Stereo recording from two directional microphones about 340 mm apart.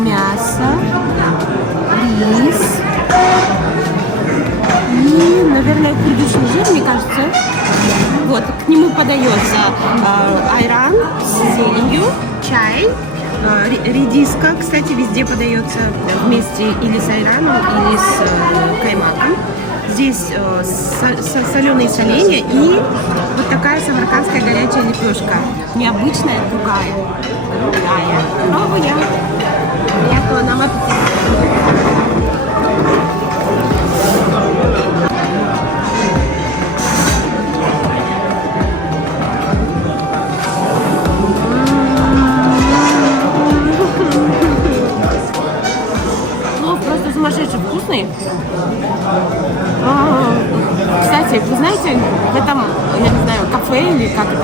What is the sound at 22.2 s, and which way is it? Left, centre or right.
A woman's voice, right.